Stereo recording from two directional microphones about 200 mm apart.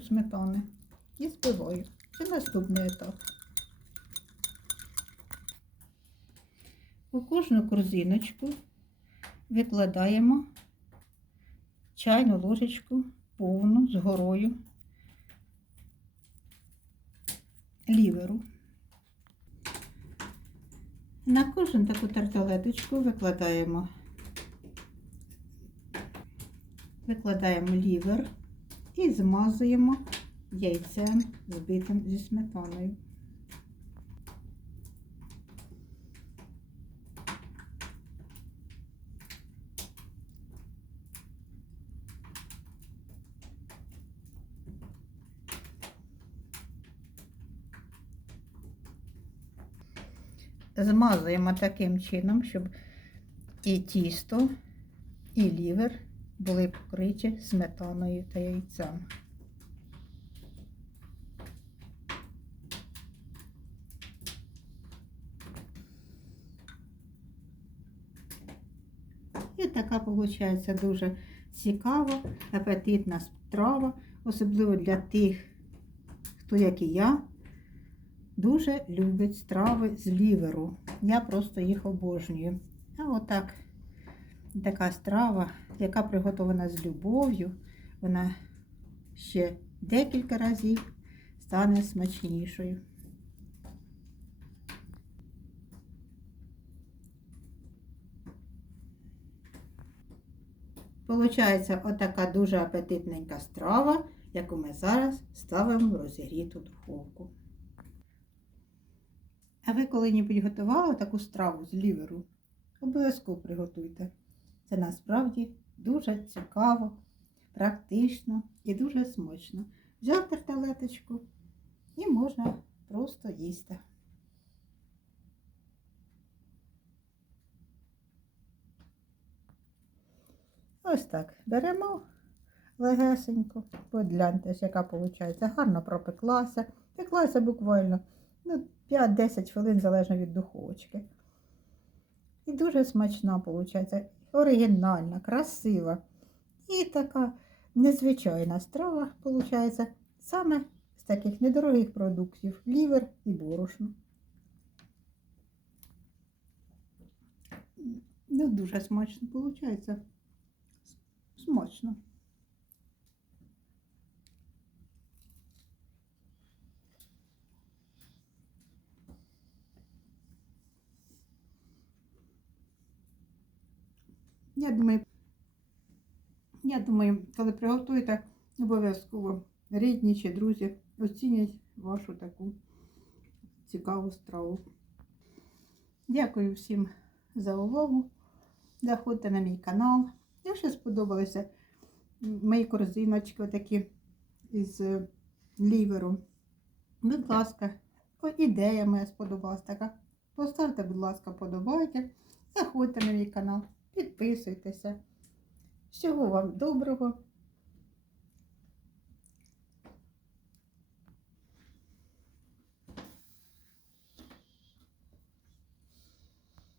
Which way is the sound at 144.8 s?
15° right (ahead or behind).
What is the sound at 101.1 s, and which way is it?
Speech, 15° right (ahead or behind).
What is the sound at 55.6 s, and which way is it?
Speech, 20° left (ahead or behind).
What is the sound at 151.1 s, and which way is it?
Speech, 30° right (ahead or behind).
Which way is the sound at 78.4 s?
20° right (ahead or behind).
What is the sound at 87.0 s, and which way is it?
Speech, 20° right (ahead or behind).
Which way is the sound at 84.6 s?
20° right (ahead or behind).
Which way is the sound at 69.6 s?
25° right (ahead or behind).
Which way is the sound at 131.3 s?
25° right (ahead or behind).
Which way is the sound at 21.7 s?
30° left (ahead or behind).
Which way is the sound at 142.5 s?
20° right (ahead or behind).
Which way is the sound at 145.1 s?
30° right (ahead or behind).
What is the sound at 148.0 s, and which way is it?
Speech, 15° right (ahead or behind).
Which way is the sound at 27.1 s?
30° left (ahead or behind).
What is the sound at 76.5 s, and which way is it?
A woman's voice, 20° right (ahead or behind).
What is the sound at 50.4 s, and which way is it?
Speech, 20° left (ahead or behind).